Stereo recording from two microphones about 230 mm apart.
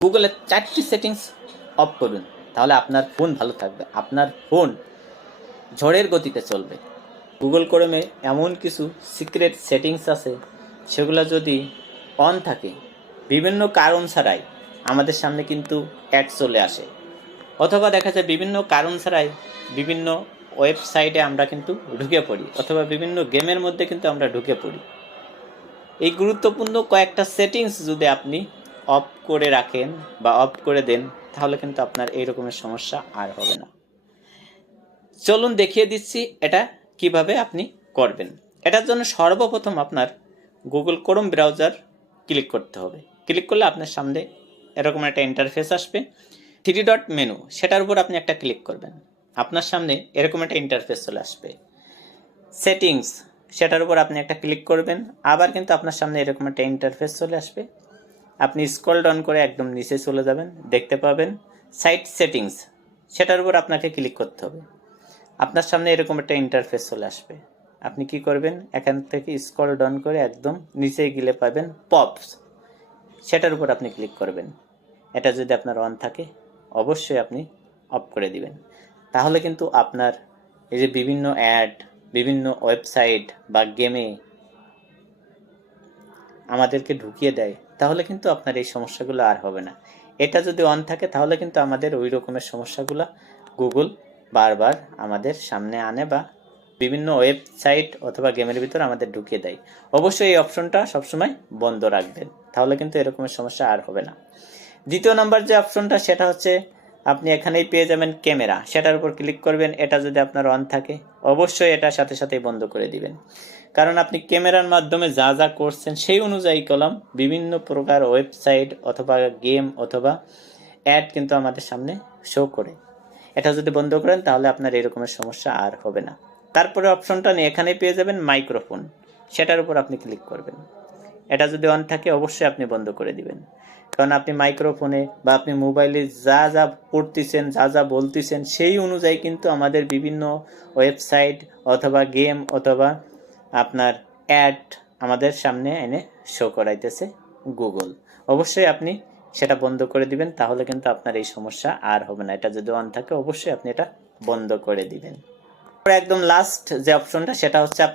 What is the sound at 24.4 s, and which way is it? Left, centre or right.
Speech, centre.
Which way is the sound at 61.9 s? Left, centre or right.
Centre.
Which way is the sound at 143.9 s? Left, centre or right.
Centre.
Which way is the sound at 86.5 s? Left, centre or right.
Centre.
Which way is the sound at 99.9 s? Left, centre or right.
Centre.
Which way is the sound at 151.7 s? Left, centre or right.
Right.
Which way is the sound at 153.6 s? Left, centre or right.
Centre.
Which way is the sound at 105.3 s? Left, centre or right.
Centre.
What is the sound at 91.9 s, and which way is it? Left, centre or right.
Speech, centre.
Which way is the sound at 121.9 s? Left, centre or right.
Centre.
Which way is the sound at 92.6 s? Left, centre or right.
Right.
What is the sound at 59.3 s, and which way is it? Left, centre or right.
Speech, right.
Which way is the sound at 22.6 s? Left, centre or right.
Centre.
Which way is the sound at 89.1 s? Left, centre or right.
Right.